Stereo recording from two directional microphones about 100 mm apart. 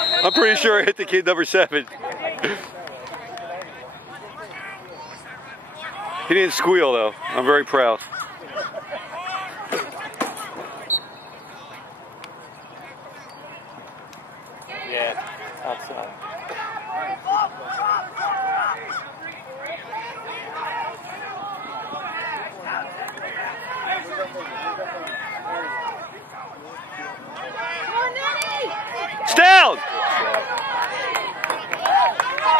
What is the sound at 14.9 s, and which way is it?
Run, 25° left (ahead or behind).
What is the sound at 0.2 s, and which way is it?
Speech, 15° right (ahead or behind).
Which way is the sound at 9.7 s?
20° left (ahead or behind).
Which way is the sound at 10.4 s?
20° right (ahead or behind).